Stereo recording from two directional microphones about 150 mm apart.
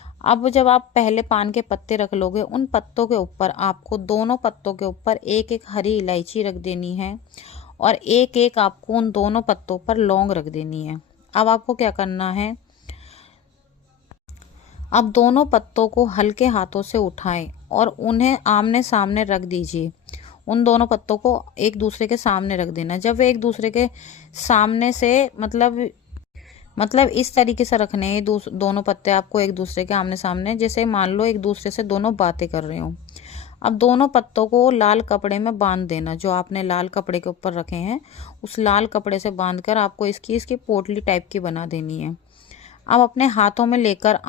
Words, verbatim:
अब जब आप पहले पान के पत्ते रख लोगे, उन पत्तों के ऊपर आपको दोनों पत्तों के ऊपर एक एक हरी इलायची रख देनी है और एक एक आपको उन दोनों पत्तों पर लौंग रख देनी है। अब आपको क्या करना है, अब दोनों पत्तों को हल्के हाथों से उठाएं और उन्हें आमने सामने रख दीजिए। उन दोनों पत्तों को एक दूसरे के सामने रख देना। जब वे एक दूसरे के सामने से मतलब मतलब इस तरीके से रखने हैं दोनों पत्ते आपको एक दूसरे के आमने सामने, जैसे मान लो एक दूसरे से दोनों बातें कर रहे हो। अब दोनों पत्तों को लाल कपड़े में बांध देना। जो आपने लाल कपड़े के ऊपर रखे हैं उस लाल कपड़े से बांधकर आपको इसकी इसकी पोटली टाइप की बना देनी है। अब अपने हाथों में लेकर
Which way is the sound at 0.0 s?
45° left (ahead or behind).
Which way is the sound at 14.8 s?
50° left (ahead or behind).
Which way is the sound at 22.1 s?
50° left (ahead or behind).